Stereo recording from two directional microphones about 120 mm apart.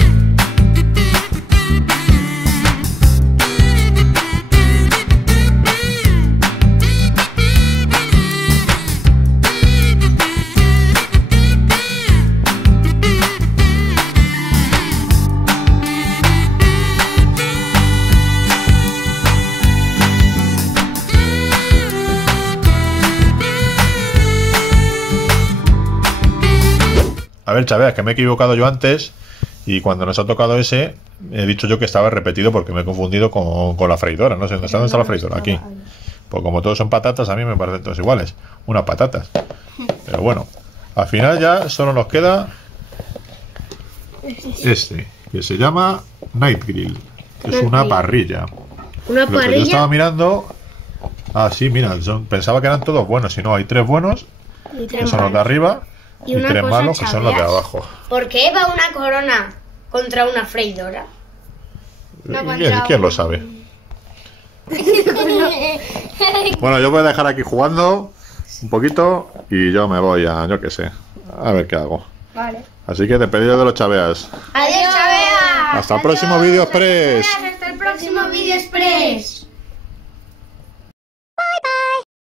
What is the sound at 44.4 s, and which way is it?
Speech, 15° right (ahead or behind).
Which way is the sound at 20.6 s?
Centre (ahead or behind).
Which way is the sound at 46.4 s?
20° right (ahead or behind).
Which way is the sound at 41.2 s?
Centre (ahead or behind).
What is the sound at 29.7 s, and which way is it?
Speech, 5° left (ahead or behind).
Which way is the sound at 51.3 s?
25° right (ahead or behind).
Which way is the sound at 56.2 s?
10° left (ahead or behind).